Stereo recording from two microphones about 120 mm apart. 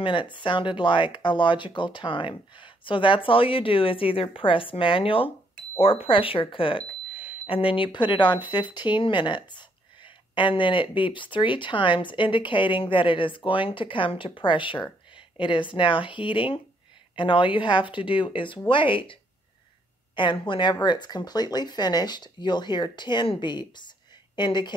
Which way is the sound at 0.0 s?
45° left (ahead or behind).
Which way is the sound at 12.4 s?
45° left (ahead or behind).